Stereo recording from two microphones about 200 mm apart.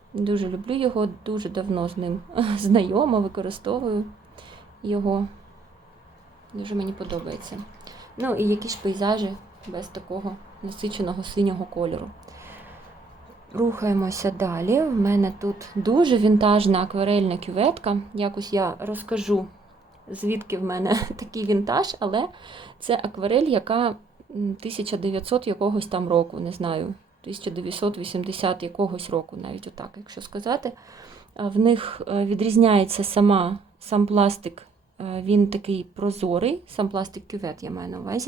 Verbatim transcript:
Дуже люблю його, дуже давно з ним знайома, використовую його. Дуже мені подобається. Ну і якісь пейзажі без такого насиченого синього кольору. Рухаємося далі. В мене тут дуже вінтажна акварельна кюветка. Якось я розкажу, звідки в мене такий вінтаж, але це акварель, яка тисяча дев'ятсот якогось там року, не знаю, тисяча дев'ятсот вісімдесят якогось року, навіть отак, якщо сказати. В них відрізняється сама, сам пластик, він такий прозорий, сам пластик кювет я маю на увазі.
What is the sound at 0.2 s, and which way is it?
Speech, 25° right (ahead or behind).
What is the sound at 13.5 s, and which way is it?
A woman's voice, 10° right (ahead or behind).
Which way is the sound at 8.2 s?
10° right (ahead or behind).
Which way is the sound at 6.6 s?
25° right (ahead or behind).